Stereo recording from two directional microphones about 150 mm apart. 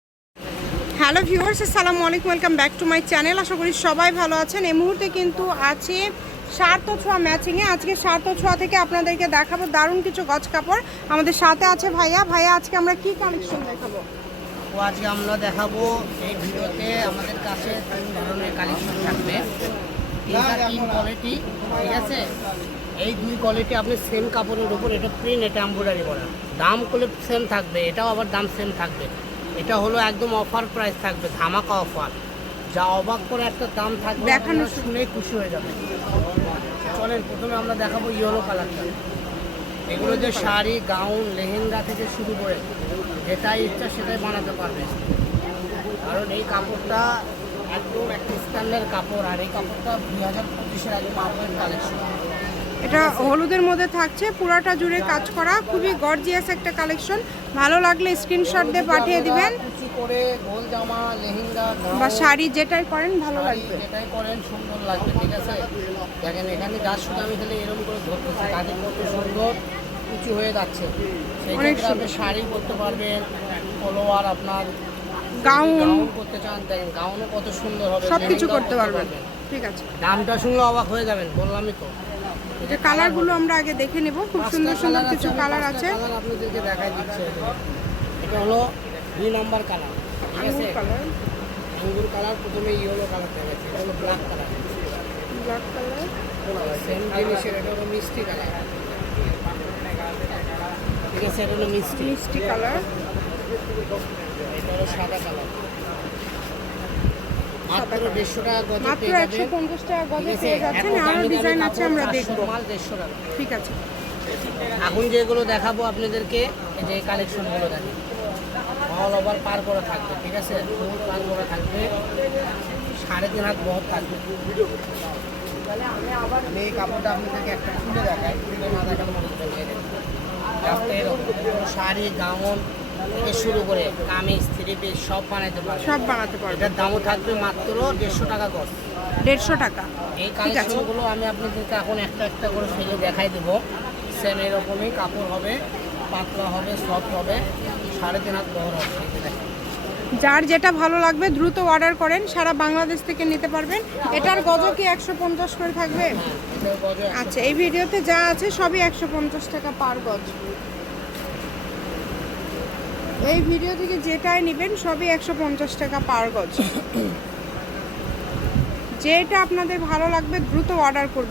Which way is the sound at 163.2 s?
25° left (ahead or behind).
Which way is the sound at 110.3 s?
50° right (ahead or behind).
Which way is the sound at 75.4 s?
Centre (ahead or behind).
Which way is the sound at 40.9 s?
15° right (ahead or behind).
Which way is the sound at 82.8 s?
20° left (ahead or behind).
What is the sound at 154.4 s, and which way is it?
Speech, 15° left (ahead or behind).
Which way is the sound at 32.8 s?
10° right (ahead or behind).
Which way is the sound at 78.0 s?
Centre (ahead or behind).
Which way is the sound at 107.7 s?
55° right (ahead or behind).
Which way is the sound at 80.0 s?
10° right (ahead or behind).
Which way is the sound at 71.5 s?
5° right (ahead or behind).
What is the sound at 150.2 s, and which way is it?
Speech, 5° right (ahead or behind).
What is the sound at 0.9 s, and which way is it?
Speech, 5° right (ahead or behind).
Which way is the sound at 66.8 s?
Centre (ahead or behind).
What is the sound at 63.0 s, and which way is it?
Speech, 20° right (ahead or behind).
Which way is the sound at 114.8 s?
Centre (ahead or behind).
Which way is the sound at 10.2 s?
Centre (ahead or behind).